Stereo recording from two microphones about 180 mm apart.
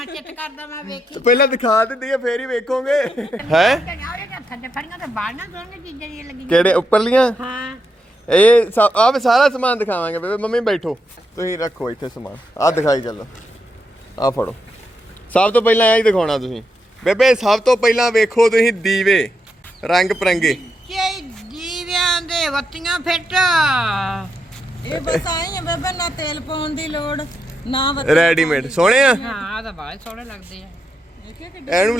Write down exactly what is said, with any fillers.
chit ਕਰਦਾ ਮੈਂ ਵੇਖੀ ਪਹਿਲਾਂ ਦਿਖਾ ਦਿੰਦੀ ਆ ਫੇਰ ਹੀ ਵੇਖੋਗੇ ਹੈ ਥੱਲੇ ਫੜੀਆਂ ਤੇ ਬਾੜੀਆਂ ਦੋਨੇ ਚੀਜ਼ਾਂ ਦੀਆਂ ਲੱਗੀਆਂ ਕਿਹੜੇ ਉੱਪਰਲੀਆਂ ਹਾਂ ਇਹ ਆ ਸਾਰਾ ਸਮਾਨ ਦਿਖਾਵਾਂਗੇ ਬੇਬੇ ਮੰਮੀ ਬੈਠੋ ਤੁਸੀਂ ਰੱਖੋ ਇੱਥੇ ਸਮਾਨ ਆ ਦਿਖਾਈ ਚੱਲੋ ਆ ਫੜੋ ਸਭ ਤੋਂ ਪਹਿਲਾਂ ਇਹ ਹੀ ਦਿਖਾਉਣਾ ਤੁਸੀਂ ਬੇਬੇ ਸਭ ਤੋਂ ਪਹਿਲਾਂ ਵੇਖੋ ਤੁਸੀਂ ਦੀਵੇ ਰੰਗ ਪਰੰਗੇ ਦੀਵਿਆਂ ਦੇ ਬੱਤੀਆਂ ਫਿੱਟ ਇਹ ਬਸ ਆਈ ਹੈ ਬੇਬੇ ਨਾ ਤੇਲ ਪਾਉਣ ਦੀ ਲੋੜ ਨਾ ਬੱਤੀ ਰੈਡੀਮੇਡ ਸੋਹਣੇ ਆ ਹਾਂ ਆ ਤਾਂ ਬਾਹਰ ਸੋਹਣੇ ਲੱਗਦੇ ਆ ਇਹਨੂੰ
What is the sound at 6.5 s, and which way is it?
Speech, 5° left (ahead or behind).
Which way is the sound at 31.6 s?
5° right (ahead or behind).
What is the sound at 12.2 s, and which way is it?
Speech, 15° left (ahead or behind).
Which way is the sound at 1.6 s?
15° left (ahead or behind).